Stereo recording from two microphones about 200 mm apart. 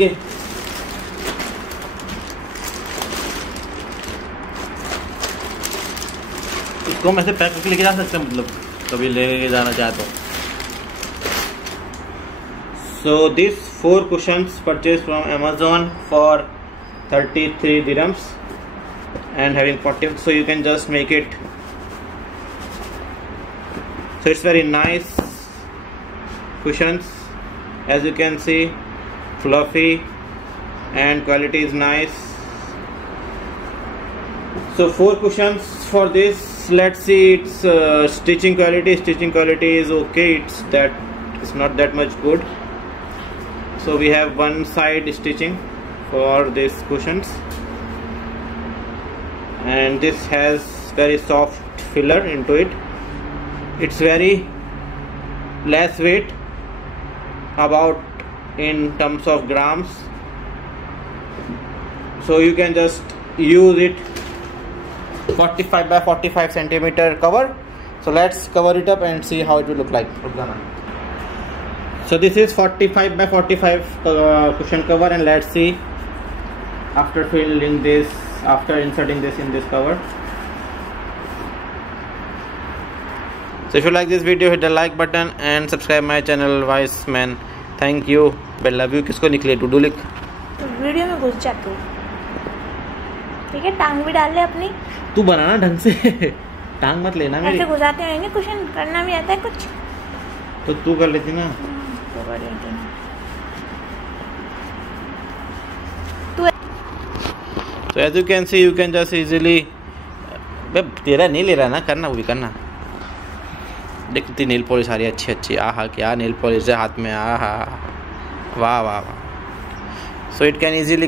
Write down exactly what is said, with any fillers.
इसको हम ऐसे पैक करके लेके जा सकते हैं, मतलब कभी लेके जाना चाहे तो। So this four cushions purchase from Amazon for thirty-three dirhams and having forty, so you can just make it, so it's very nice cushions, as you can see, fluffy and quality is nice. So four cushions for this. Let's see its uh, stitching quality. Stitching quality is okay, it's that it's not that much good. So we have one side stitching for these cushions, and this has very soft filler into it. It's very less weight, about in terms of grams, so you can just use it. forty-five by forty-five centimeter cover. So let's cover it up and see how it will look like. So this is forty-five by forty-five uh, cushion cover, and let's see after filling this, after inserting this in this cover. So if you like this video, hit the like button and subscribe my channel Wise Man. Thank you. I love you. किसको निकले to do लिख video में घुस जा तू, ठीक है? टांग भी डाल ले अपनी, तू बनाना ढंग से, टांग मत लेना मेरी। ऐसे घुसाते रहेंगे, कुशन करना भी आता है कुछ तो तू कर लेती ना। तो कर लेती ना तू। So as you can see, you can just easily, बे तेरा नहीं ले रहा ना, करना वो भी करना। देख कितनी नेल पॉलिश आ रही है अच्छी अच्छी, आहा क्या नेल पॉलिश है हाथ में, आहा वाह वाह वाह। So it can easily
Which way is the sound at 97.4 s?
10° right (ahead or behind).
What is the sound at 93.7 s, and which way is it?
A woman's voice, 5° right (ahead or behind).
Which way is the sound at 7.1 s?
35° left (ahead or behind).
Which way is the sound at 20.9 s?
50° left (ahead or behind).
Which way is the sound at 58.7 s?
40° left (ahead or behind).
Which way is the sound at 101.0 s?
45° left (ahead or behind).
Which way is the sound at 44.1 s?
40° left (ahead or behind).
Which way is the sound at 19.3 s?
45° left (ahead or behind).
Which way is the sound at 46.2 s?
45° left (ahead or behind).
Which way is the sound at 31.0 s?
45° left (ahead or behind).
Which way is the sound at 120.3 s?
10° left (ahead or behind).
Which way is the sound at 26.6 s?
45° left (ahead or behind).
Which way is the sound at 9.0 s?
35° left (ahead or behind).